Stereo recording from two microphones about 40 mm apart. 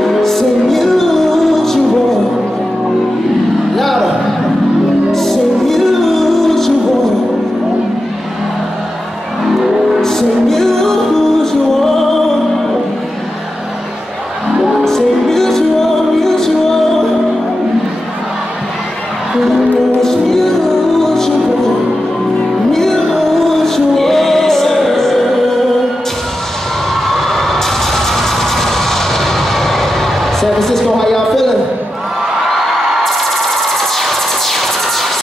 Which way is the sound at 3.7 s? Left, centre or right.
Centre.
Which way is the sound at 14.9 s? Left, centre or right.
Centre.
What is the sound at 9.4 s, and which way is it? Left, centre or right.
Music, centre.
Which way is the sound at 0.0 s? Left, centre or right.
Centre.